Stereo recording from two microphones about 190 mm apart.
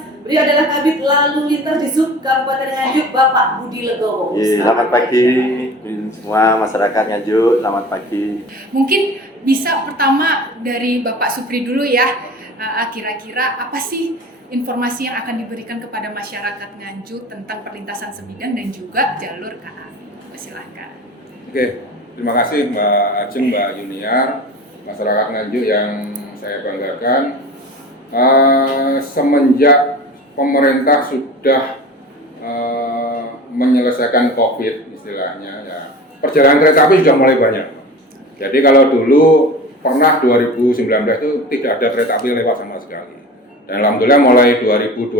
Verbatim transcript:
Beliau adalah Kabid Lalu Lintas di Sub Kabupaten Nganjuk, Bapak Budi Legowo. Yeah, selamat pagi semua masyarakat Nganjuk, selamat pagi. Mungkin bisa pertama dari Bapak Supri dulu ya, kira-kira apa sih informasi yang akan diberikan kepada masyarakat Nganjuk tentang perlintasan sebidang dan juga jalur K A? Silakan. Oke, terima kasih Mbak Ajeng, Mbak Yuniar, masyarakat Nganjuk yang saya banggakan. Uh, semenjak pemerintah sudah uh, menyelesaikan COVID istilahnya, ya, perjalanan kereta api sudah mulai banyak. Jadi kalau dulu pernah dua ribu sembilan belas itu tidak ada kereta api lewat sama sekali. Dan alhamdulillah mulai dua ribu dua puluh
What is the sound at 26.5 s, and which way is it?
Speech, 50° left (ahead or behind).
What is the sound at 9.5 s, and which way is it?
A woman's voice, 50° right (ahead or behind).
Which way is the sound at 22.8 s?
50° left (ahead or behind).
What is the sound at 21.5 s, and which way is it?
A man's voice, 50° left (ahead or behind).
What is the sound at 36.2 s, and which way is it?
Speech, 50° left (ahead or behind).